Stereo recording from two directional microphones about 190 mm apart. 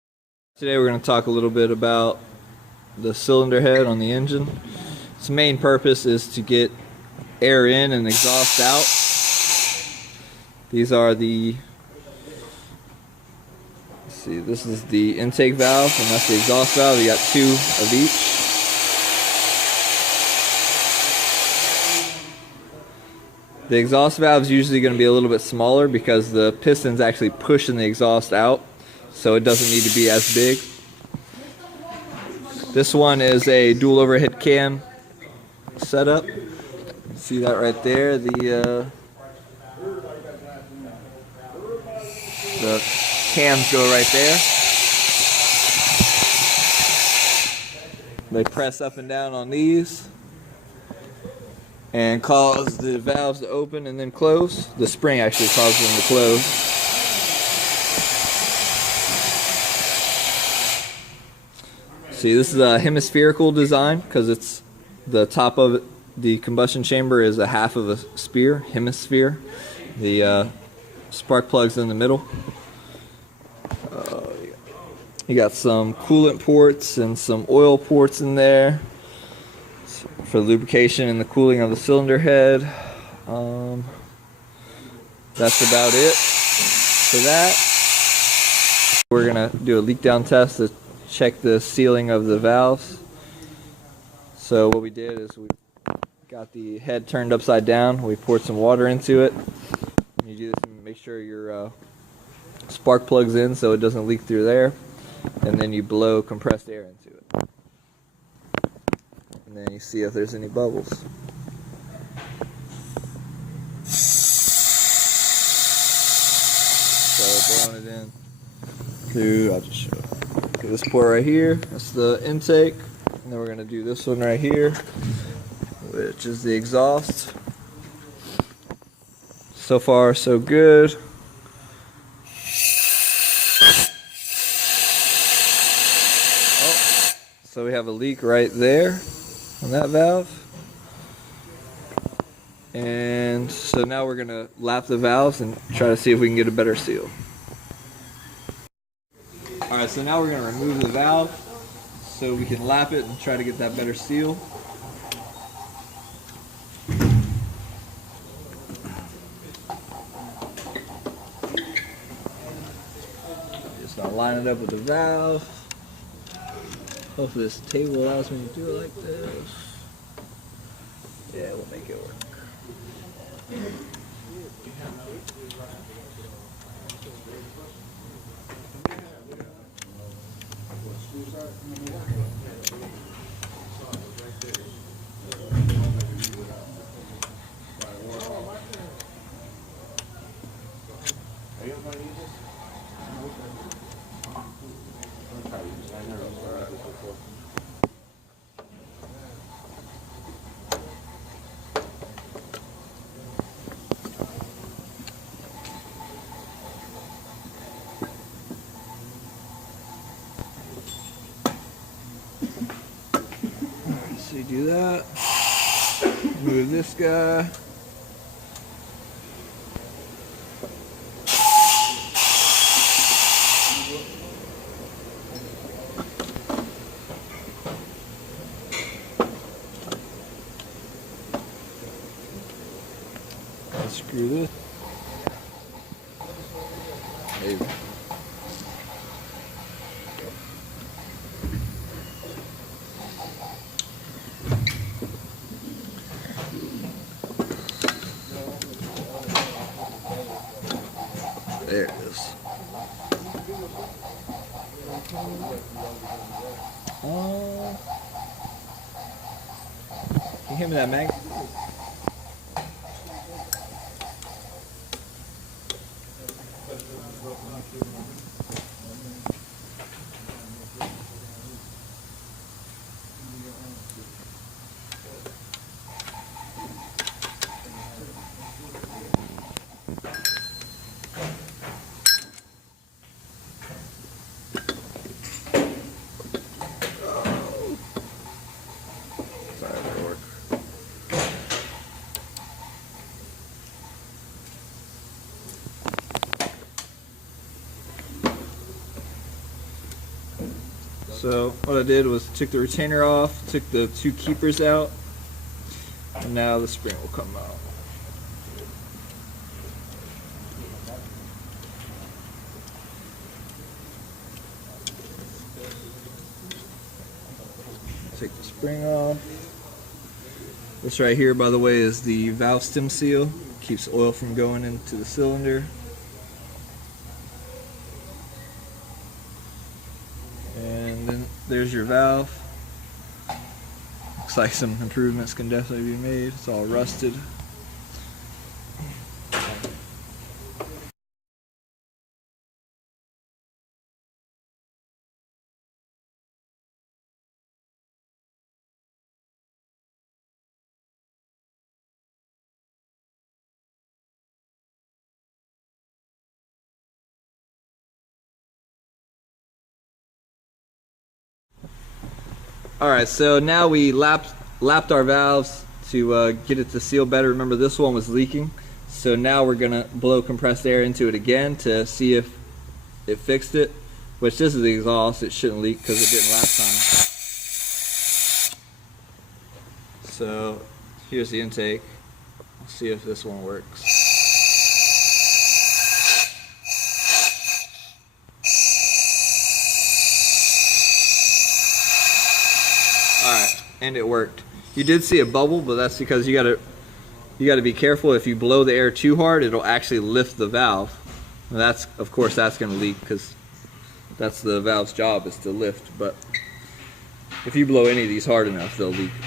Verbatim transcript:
Today we're going to talk a little bit about the cylinder head on the engine. Its main purpose is to get air in and exhaust out. These are the, let's see, this is the intake valve and that's the exhaust valve. You got two of each. The exhaust valve is usually going to be a little bit smaller because the piston's actually pushing the exhaust out, so it doesn't need to be as big. This one is a dual overhead cam setup. See that right there? The, uh, the cams go right there. They press up and down on these and cause the valves to open and then close. The spring actually causes them to close. See, this is a hemispherical design because it's the top of it, the combustion chamber is a half of a sphere, hemisphere. The uh, spark plug's in the middle. Uh, you got some coolant ports and some oil ports in there for lubrication and the cooling of the cylinder head. Um, that's about it for that. We're gonna do a leak down test to check the sealing of the valves. So what we did is we got the head turned upside down. We poured some water into it. You do this and make sure your uh, spark plug's in so it doesn't leak through there. And then you blow compressed air into it. And then you see if there's any bubbles. So blowing it in through, I'll just show it. Okay, this port right here, that's the intake. And then we're going to do this one right here, which is the exhaust. So far, so good. Oh, so we have a leak right there on that valve. And so now we're going to lap the valves and try to see if we can get a better seal. Alright, so now we're going to remove the valve so we can lap it and try to get that better seal. Just going to line it up with the valve. Hopefully this table allows me to do it like this. Yeah, we'll make it work. So you do that, move this guy, Screw this. Maybe. There it is. Oh. Can you hand me that mag? So what I did was took the retainer off, took the two keepers out, and now the spring will come out. Take the spring off. This right here, by the way, is the valve stem seal. Keeps oil from going into the cylinder. And then there's your valve. Looks like some improvements can definitely be made. It's all rusted. Alright, so now we lapped, lapped our valves to uh, get it to seal better. Remember, this one was leaking, so now we're going to blow compressed air into it again to see if it fixed it, which this is the exhaust. It shouldn't leak because it didn't last time. So here's the intake. Let's see if this one works. Alright, and it worked. You did see a bubble, but that's because you gotta you gotta be careful. If you blow the air too hard, it'll actually lift the valve. And that's, of course, that's gonna leak because that's the valve's job, is to lift. But if you blow any of these hard enough, they'll leak.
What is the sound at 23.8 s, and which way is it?
Speech, 10° left (ahead or behind).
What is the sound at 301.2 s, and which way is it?
Speech, 35° left (ahead or behind).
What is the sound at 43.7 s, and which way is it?
Speech, 5° left (ahead or behind).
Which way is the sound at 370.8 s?
40° right (ahead or behind).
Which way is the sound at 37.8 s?
10° left (ahead or behind).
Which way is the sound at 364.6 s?
35° right (ahead or behind).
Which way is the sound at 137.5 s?
5° left (ahead or behind).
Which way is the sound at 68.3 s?
20° left (ahead or behind).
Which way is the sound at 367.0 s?
25° right (ahead or behind).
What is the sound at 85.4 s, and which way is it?
Speech, 10° left (ahead or behind).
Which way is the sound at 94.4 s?
10° right (ahead or behind).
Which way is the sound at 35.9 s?
20° left (ahead or behind).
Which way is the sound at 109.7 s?
15° right (ahead or behind).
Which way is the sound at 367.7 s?
10° right (ahead or behind).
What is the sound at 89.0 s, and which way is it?
Speech, centre (ahead or behind).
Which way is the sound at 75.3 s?
25° left (ahead or behind).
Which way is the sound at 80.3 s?
10° left (ahead or behind).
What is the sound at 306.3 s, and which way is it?
Speech, 35° left (ahead or behind).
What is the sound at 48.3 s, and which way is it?
Speech, 20° left (ahead or behind).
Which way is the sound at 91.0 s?
10° right (ahead or behind).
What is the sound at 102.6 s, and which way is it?
Speech, 15° right (ahead or behind).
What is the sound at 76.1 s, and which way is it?
Speech, 40° left (ahead or behind).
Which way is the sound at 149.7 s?
40° left (ahead or behind).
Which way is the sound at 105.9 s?
Centre (ahead or behind).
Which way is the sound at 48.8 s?
30° left (ahead or behind).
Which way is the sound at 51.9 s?
15° left (ahead or behind).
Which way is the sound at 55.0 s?
15° left (ahead or behind).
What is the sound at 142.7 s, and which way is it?
Speech, 5° left (ahead or behind).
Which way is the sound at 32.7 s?
10° left (ahead or behind).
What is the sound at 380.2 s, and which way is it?
Speech, 10° left (ahead or behind).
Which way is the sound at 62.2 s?
30° left (ahead or behind).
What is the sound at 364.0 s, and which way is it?
Speech, 25° right (ahead or behind).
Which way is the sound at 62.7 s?
10° left (ahead or behind).